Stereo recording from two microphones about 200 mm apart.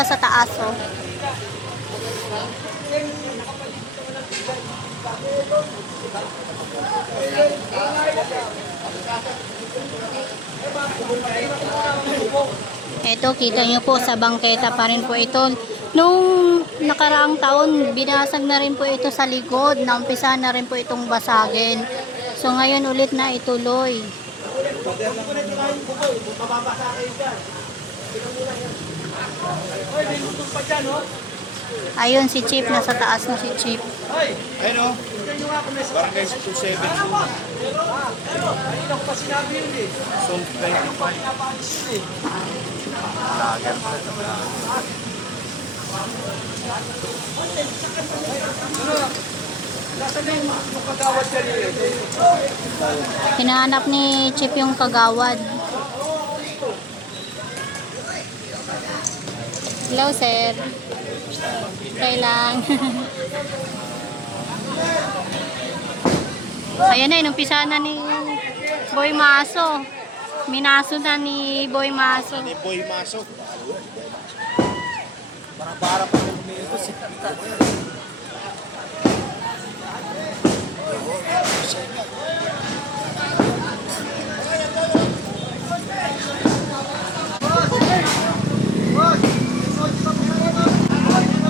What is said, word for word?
Sa taas, oh. Ito, kita nyo po sa bangketa pa rin po ito. Nung nakaraang taon, binasag na rin po ito sa likod. Naumpisa na rin po itong basagin. So, ngayon ulit na ituloy. Ayun si Chief, nasa taas na si Chief. Ayun o, barangay two seven two. Zone twenty-five. Lager. Hinahanap ni Chief yung kagawad. Hello, sir. Okay lang. Ayan na, inumpisa na ni Boy Maso. Minaso na ni Boy Maso. Ni Boy Maso. Para-para pa rin nito si Pita.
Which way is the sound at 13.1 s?
20° left (ahead or behind).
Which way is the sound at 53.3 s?
20° left (ahead or behind).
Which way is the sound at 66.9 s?
5° left (ahead or behind).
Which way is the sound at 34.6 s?
40° left (ahead or behind).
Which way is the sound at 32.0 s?
15° left (ahead or behind).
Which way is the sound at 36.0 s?
35° left (ahead or behind).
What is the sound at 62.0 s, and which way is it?
Speech, 15° right (ahead or behind).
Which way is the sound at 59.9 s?
15° right (ahead or behind).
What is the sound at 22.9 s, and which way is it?
Speech, 20° left (ahead or behind).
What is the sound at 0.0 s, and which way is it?
Speech, 15° left (ahead or behind).